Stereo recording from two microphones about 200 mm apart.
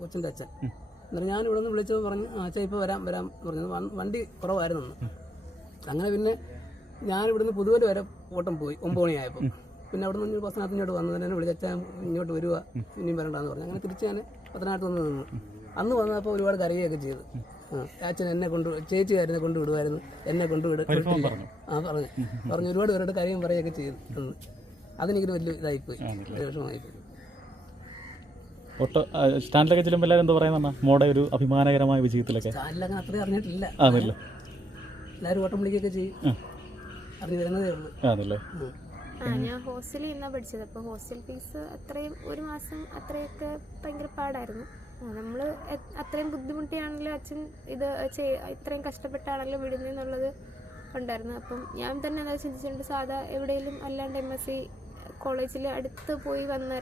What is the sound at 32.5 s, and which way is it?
Speech, 20° left (ahead or behind).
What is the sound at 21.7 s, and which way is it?
Speech, 25° left (ahead or behind).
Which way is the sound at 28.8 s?
25° right (ahead or behind).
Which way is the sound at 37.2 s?
20° left (ahead or behind).